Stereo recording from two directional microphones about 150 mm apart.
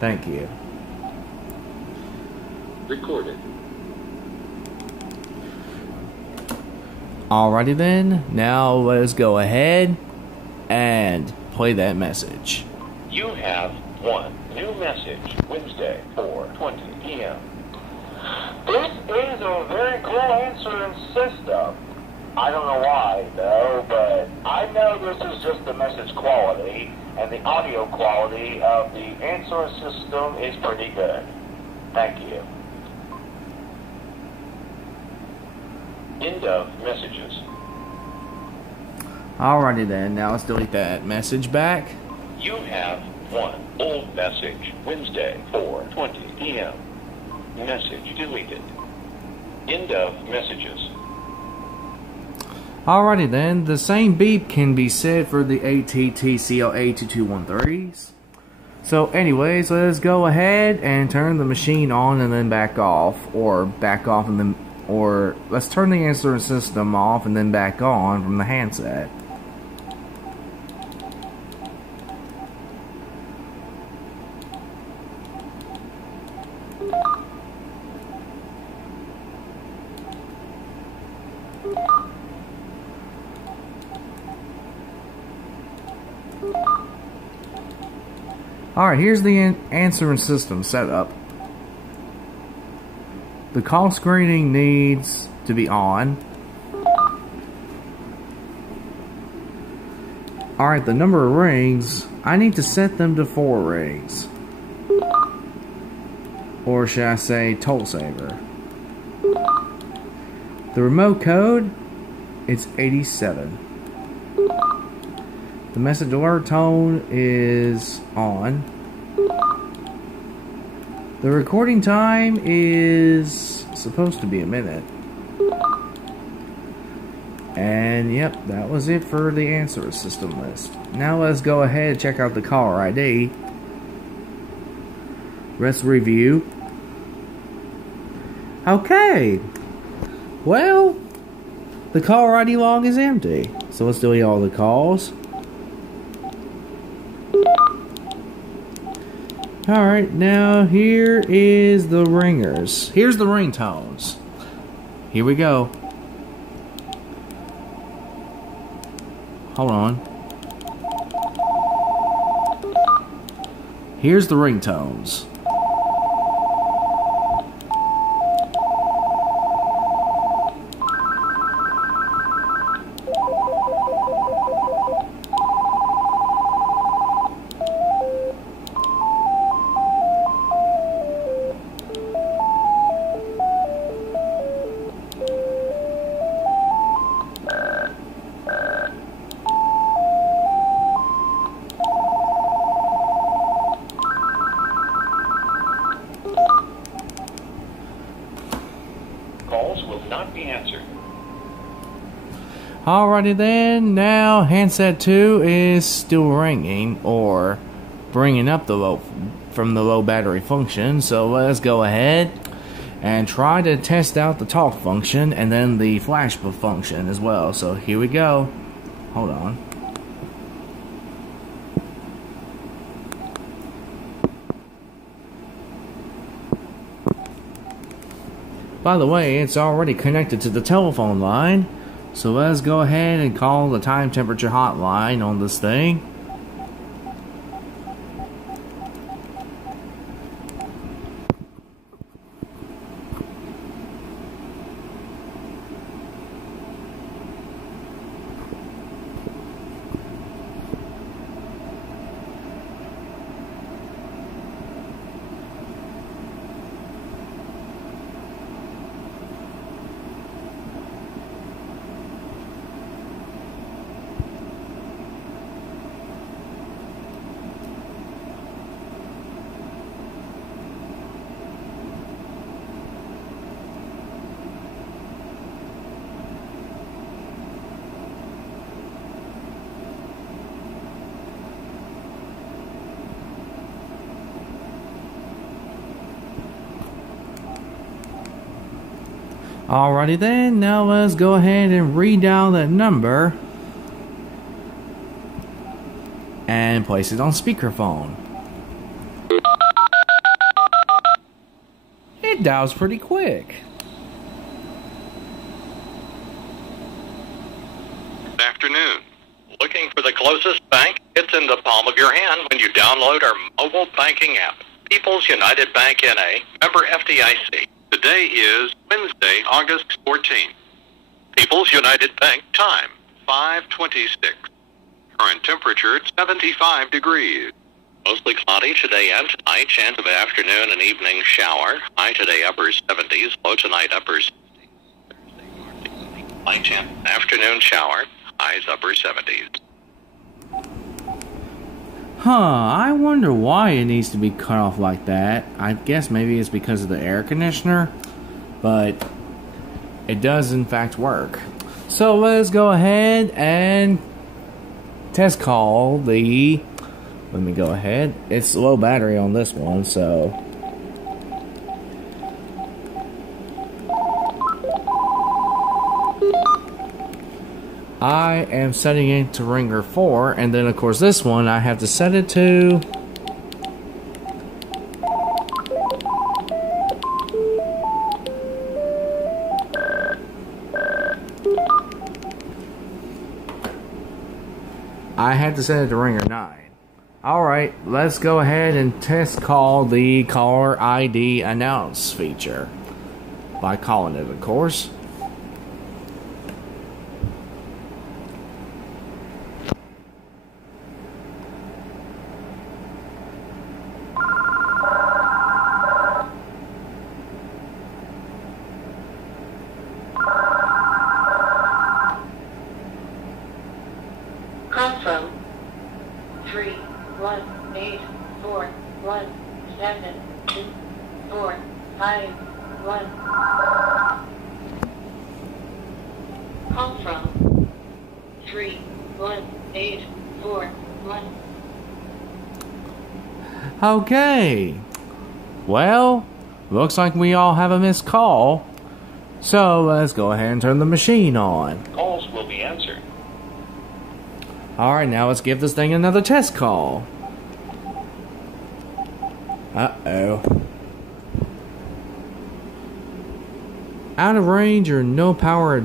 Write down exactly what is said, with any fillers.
Thank you. Recorded. Alrighty then, now let's go ahead and play that message. You have one new message, Wednesday, four twenty p m This is a very cool answering system. I don't know why, though, but I know this is just the message quality, and the audio quality of the answering system is pretty good. Thank you. End of messages. Alrighty then, now let's delete that message back. You have one old message, Wednesday, four twenty p m Message deleted. End of messages. Alrighty then, the same beep can be set for the A T T C L A two two one threes. So anyways, let's go ahead and turn the machine on and then back off, or back off and then, or let's turn the answering system off and then back on from the handset. Alright, here's the answering system setup. The call screening needs to be on. Alright, the number of rings, I need to set them to four rings. Or should I say toll saver. The remote code, it's eighty-seven. The message alert tone is on. The recording time is supposed to be a minute. And yep, that was it for the answer system list. Now let's go ahead and check out the caller I D. Let's review. Okay. Well, the caller I D log is empty. So let's delete all the calls. Alright, now here is the ringers. Here's the ringtones. Here we go. Hold on. Here's the ringtones. Not be answered. Alrighty then, now handset two is still ringing or bringing up the low from the low battery function, so let's go ahead and try to test out the talk function and then the flash function as well. So here we go. Hold on. By the way, it's already connected to the telephone line, so let's go ahead and call the time temperature hotline on this thing. Alrighty then, now let's go ahead and redial that number and place it on speakerphone. It dials pretty quick. Good afternoon. Looking for the closest bank? It's in the palm of your hand when you download our mobile banking app. People's United Bank N A, member F D I C. Today is Wednesday, August fourteenth. People's United Bank time, five twenty-six. Current temperature, seventy-five degrees. Mostly cloudy today and tonight. Chance of afternoon and evening shower. High today upper seventies, low tonight upper sixties. Light chance afternoon shower. Highs upper seventies. Huh, I wonder why it needs to be cut off like that. I guess maybe it's because of the air conditioner, but it does in fact work. So let's go ahead and test call the, let me go ahead, it's low battery on this one, so I am setting it to ringer four, and then of course this one I have to set it to I had to set it to ringer nine. Alright, let's go ahead and test call the caller I D announce feature by calling it, of course. From three one eight four one seven two four five one. Call from three one eight four one. Okay. Well, looks like we all have a missed call. So let's go ahead and turn the machine on. Calls will be answered. Alright, now let's give this thing another test call. Uh-oh. Out of range or no power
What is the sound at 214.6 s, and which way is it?
Speech, 10° right (ahead or behind).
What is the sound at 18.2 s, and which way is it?
Speech, 5° left (ahead or behind).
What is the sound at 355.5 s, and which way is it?
Speech, centre (ahead or behind).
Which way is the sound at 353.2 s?
40° right (ahead or behind).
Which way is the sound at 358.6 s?
45° right (ahead or behind).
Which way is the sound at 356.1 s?
65° right (ahead or behind).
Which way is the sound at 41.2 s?
Centre (ahead or behind).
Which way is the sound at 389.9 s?
70° right (ahead or behind).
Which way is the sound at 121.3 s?
Centre (ahead or behind).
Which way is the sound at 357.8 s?
35° right (ahead or behind).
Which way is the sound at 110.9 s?
15° left (ahead or behind).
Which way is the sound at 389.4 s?
5° right (ahead or behind).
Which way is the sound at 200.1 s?
10° left (ahead or behind).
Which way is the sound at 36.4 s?
5° left (ahead or behind).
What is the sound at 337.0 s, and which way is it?
Speech, 70° right (ahead or behind).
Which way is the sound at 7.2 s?
5° left (ahead or behind).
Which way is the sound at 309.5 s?
70° right (ahead or behind).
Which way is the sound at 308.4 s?
70° right (ahead or behind).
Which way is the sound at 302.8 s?
65° right (ahead or behind).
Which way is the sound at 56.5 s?
30° right (ahead or behind).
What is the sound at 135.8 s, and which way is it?
Speech, 15° left (ahead or behind).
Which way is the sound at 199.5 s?
15° right (ahead or behind).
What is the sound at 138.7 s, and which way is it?
Speech, 5° left (ahead or behind).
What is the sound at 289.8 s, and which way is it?
Speech, 45° right (ahead or behind).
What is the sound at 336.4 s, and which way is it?
Speech, 45° right (ahead or behind).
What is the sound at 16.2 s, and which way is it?
Speech, 5° left (ahead or behind).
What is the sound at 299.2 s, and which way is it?
Telephone dialing, 75° right (ahead or behind).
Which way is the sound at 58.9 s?
10° left (ahead or behind).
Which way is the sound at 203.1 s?
Centre (ahead or behind).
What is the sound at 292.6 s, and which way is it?
Speech, 50° right (ahead or behind).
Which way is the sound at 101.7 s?
35° left (ahead or behind).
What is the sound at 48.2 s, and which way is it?
Speech, 15° left (ahead or behind).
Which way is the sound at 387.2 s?
10° left (ahead or behind).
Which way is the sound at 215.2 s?
50° right (ahead or behind).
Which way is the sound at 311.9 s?
70° right (ahead or behind).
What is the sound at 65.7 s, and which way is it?
Speech, 10° left (ahead or behind).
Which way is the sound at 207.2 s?
25° right (ahead or behind).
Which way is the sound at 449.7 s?
55° right (ahead or behind).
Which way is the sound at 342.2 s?
Centre (ahead or behind).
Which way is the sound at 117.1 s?
15° left (ahead or behind).